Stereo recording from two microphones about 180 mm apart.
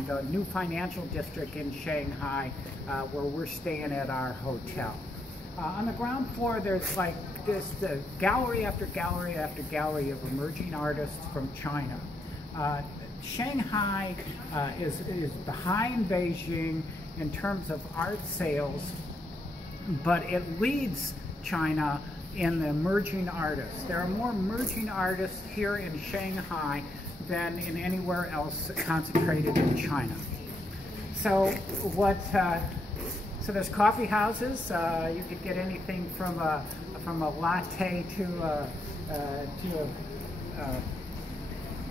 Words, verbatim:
the new financial district in Shanghai, uh, where we're staying at our hotel. Uh, on the ground floor, there's like this the gallery after gallery after gallery of emerging artists from China. Uh, Shanghai uh, is, is behind Beijing in terms of art sales, but it leads China in the emerging artists. There are more emerging artists here in Shanghai than in anywhere else concentrated in China. So what? Uh, so there's coffee houses. Uh, you could get anything from a from a latte to a, uh, to a uh,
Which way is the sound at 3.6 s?
5° left (ahead or behind).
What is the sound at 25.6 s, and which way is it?
Speech, centre (ahead or behind).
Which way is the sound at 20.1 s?
5° left (ahead or behind).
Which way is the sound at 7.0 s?
10° left (ahead or behind).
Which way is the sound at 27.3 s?
Centre (ahead or behind).